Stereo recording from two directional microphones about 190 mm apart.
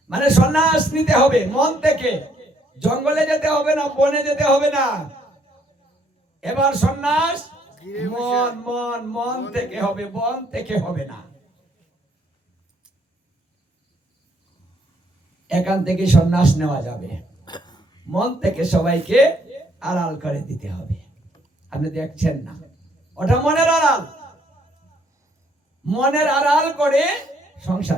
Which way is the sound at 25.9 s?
5° right (ahead or behind).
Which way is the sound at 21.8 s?
5° right (ahead or behind).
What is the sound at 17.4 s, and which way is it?
Hiccup, 20° left (ahead or behind).